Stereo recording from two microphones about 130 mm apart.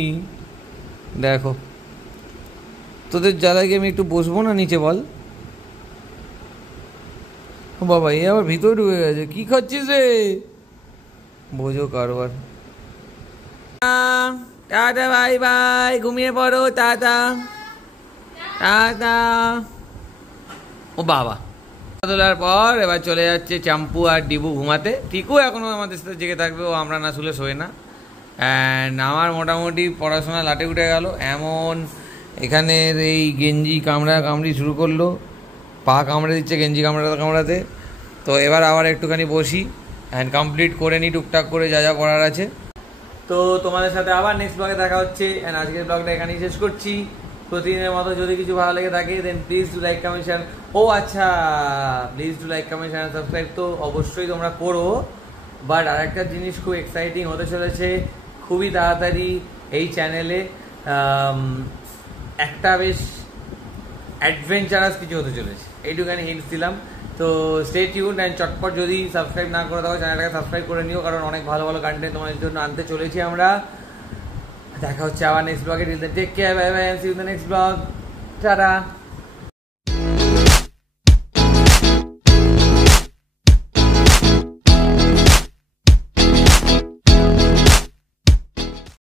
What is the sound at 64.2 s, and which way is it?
A man's voice, 15° right (ahead or behind).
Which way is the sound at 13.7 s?
Centre (ahead or behind).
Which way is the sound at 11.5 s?
20° right (ahead or behind).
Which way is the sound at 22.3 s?
10° right (ahead or behind).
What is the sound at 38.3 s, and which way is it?
A man's voice, 20° right (ahead or behind).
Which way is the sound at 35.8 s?
10° right (ahead or behind).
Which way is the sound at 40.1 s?
15° right (ahead or behind).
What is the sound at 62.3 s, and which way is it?
A man's voice, 15° right (ahead or behind).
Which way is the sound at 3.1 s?
30° right (ahead or behind).